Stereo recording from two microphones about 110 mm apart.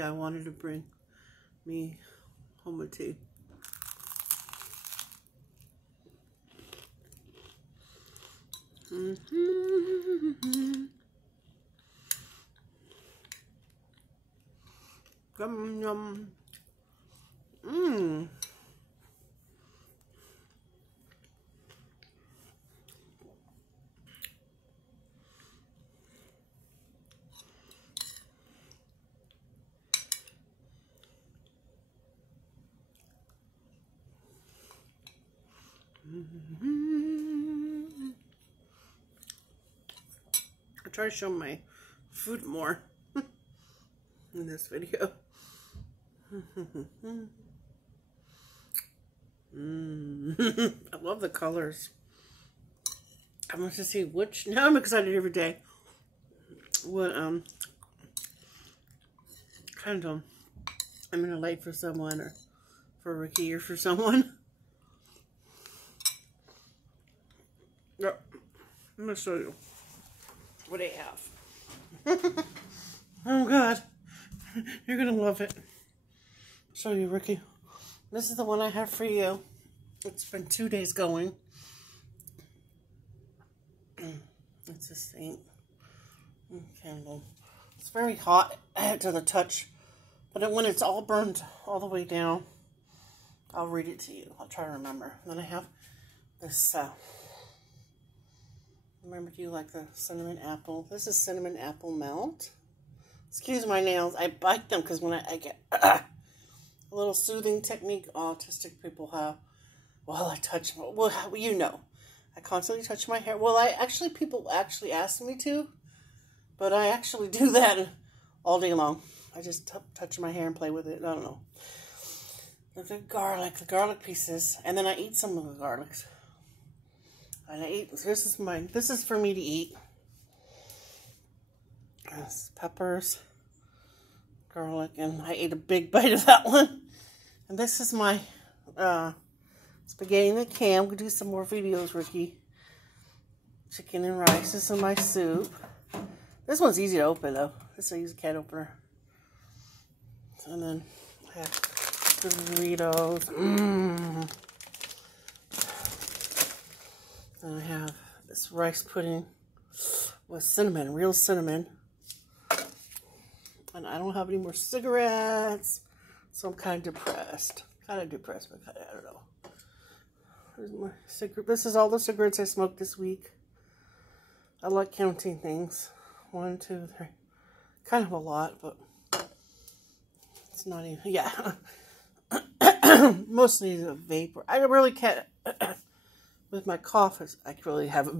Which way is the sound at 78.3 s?
15° right (ahead or behind).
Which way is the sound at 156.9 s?
5° right (ahead or behind).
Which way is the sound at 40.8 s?
15° right (ahead or behind).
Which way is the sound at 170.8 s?
10° right (ahead or behind).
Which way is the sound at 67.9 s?
15° right (ahead or behind).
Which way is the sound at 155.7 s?
25° left (ahead or behind).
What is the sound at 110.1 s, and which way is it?
Speech, 45° right (ahead or behind).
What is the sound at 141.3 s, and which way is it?
Speech, 10° right (ahead or behind).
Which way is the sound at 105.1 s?
45° right (ahead or behind).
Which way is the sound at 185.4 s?
5° right (ahead or behind).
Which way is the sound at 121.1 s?
45° right (ahead or behind).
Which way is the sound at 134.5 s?
5° right (ahead or behind).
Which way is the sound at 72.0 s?
10° left (ahead or behind).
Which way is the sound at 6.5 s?
15° right (ahead or behind).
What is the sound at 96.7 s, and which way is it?
Speech, 10° right (ahead or behind).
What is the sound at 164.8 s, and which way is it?
Speech, 20° right (ahead or behind).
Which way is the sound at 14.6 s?
30° right (ahead or behind).